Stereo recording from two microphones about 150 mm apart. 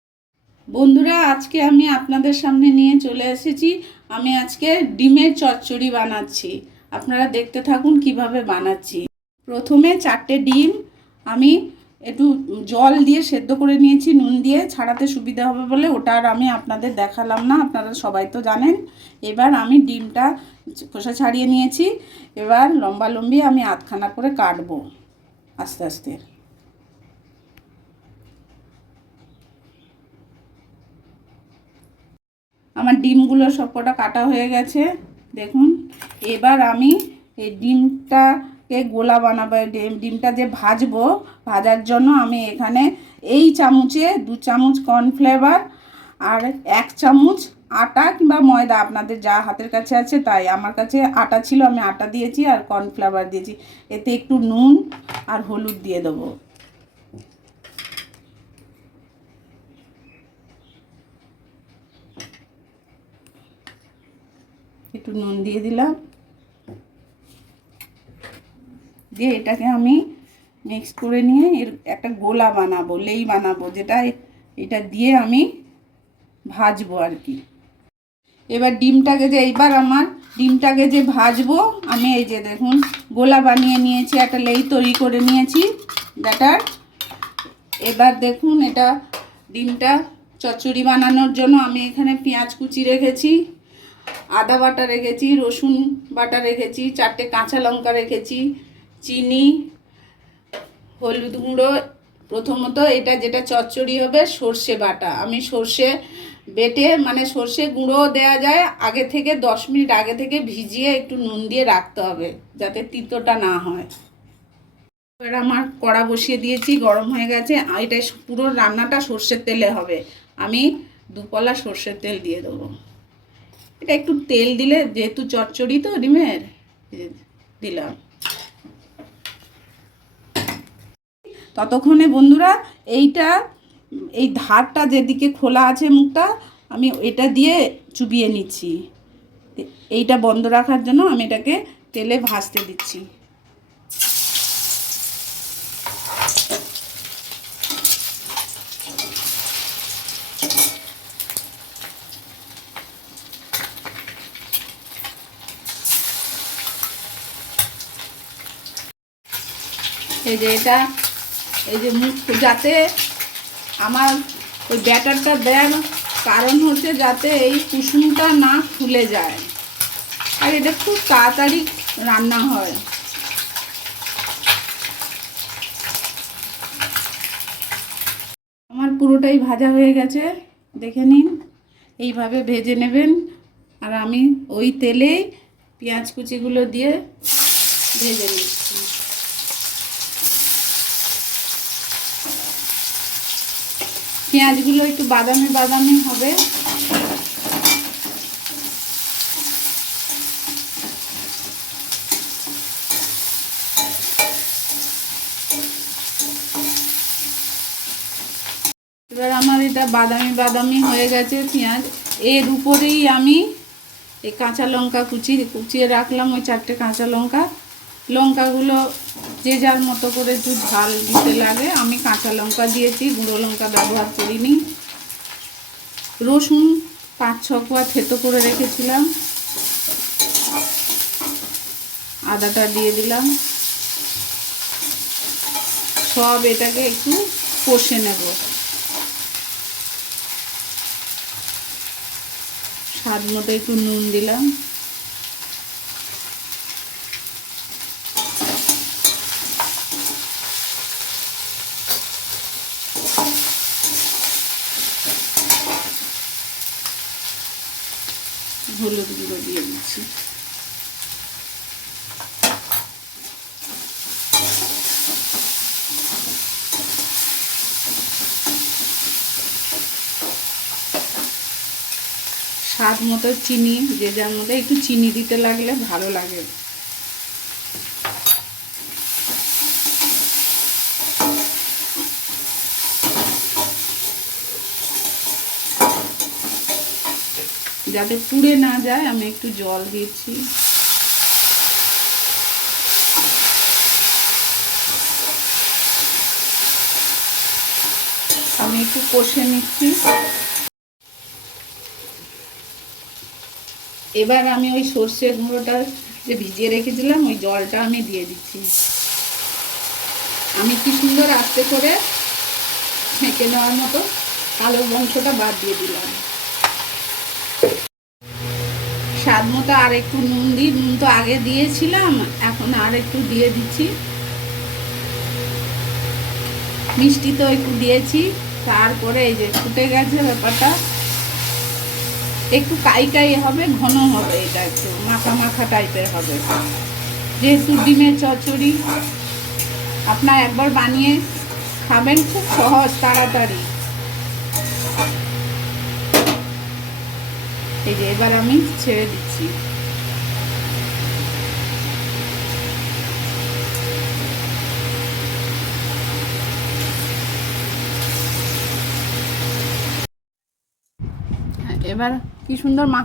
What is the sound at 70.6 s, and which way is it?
A woman's voice, 90° right.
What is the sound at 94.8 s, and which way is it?
Speech, 55° right (ahead or behind).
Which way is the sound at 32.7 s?
45° right (ahead or behind).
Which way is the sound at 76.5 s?
60° right (ahead or behind).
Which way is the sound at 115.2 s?
65° right (ahead or behind).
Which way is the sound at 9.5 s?
50° right (ahead or behind).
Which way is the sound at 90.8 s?
50° right (ahead or behind).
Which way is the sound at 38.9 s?
50° right (ahead or behind).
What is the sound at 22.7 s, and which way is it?
A woman's voice, 40° right (ahead or behind).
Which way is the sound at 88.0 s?
50° right (ahead or behind).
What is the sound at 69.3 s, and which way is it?
A woman's voice, 80° right.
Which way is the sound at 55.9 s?
45° right (ahead or behind).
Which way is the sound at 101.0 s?
45° right (ahead or behind).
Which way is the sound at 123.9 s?
80° right.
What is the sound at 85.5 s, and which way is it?
Dishes, 40° right (ahead or behind).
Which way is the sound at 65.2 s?
65° right (ahead or behind).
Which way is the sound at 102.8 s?
50° right (ahead or behind).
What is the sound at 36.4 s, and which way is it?
A woman's voice, 50° right (ahead or behind).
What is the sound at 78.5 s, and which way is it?
Speech, 45° right (ahead or behind).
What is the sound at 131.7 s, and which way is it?
A woman's voice, 35° right (ahead or behind).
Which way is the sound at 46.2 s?
45° right (ahead or behind).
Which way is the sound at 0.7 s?
65° right (ahead or behind).